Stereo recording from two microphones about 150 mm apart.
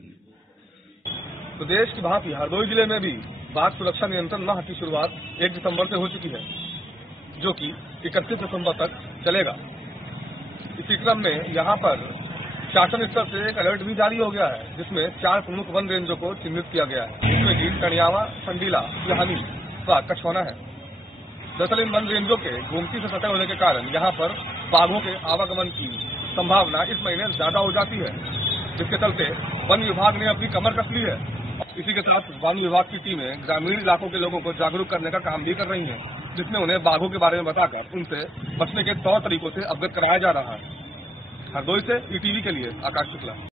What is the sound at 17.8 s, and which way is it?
A man's voice, centre (ahead or behind).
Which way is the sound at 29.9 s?
Centre (ahead or behind).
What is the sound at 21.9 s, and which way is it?
A man's voice, centre (ahead or behind).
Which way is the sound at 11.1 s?
Centre (ahead or behind).